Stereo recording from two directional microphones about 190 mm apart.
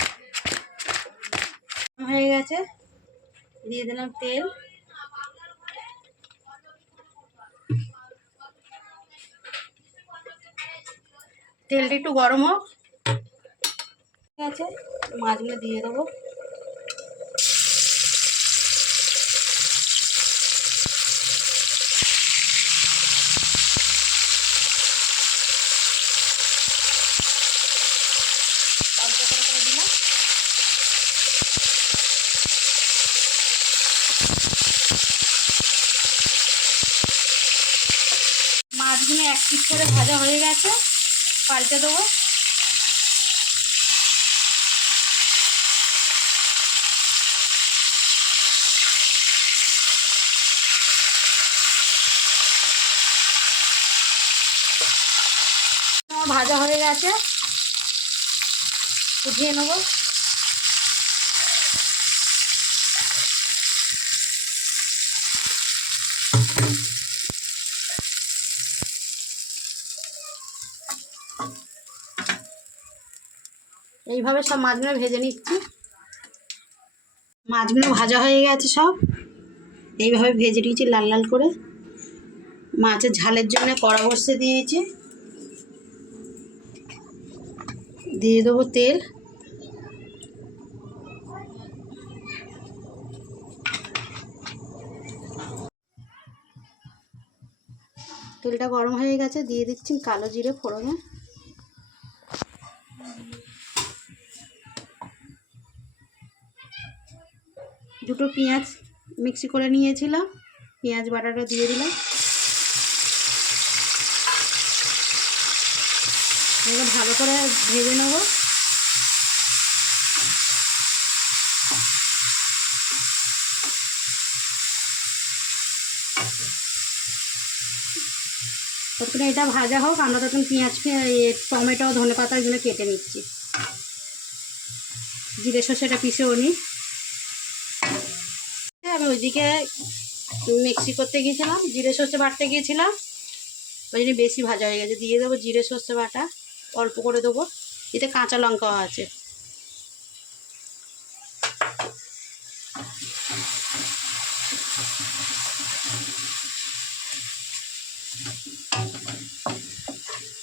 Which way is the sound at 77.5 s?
30° right (ahead or behind).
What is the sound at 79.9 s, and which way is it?
A woman's voice, 55° right (ahead or behind).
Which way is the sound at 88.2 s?
20° right (ahead or behind).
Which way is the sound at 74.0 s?
20° right (ahead or behind).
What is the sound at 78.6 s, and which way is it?
A woman's voice, 55° right (ahead or behind).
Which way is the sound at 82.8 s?
55° right (ahead or behind).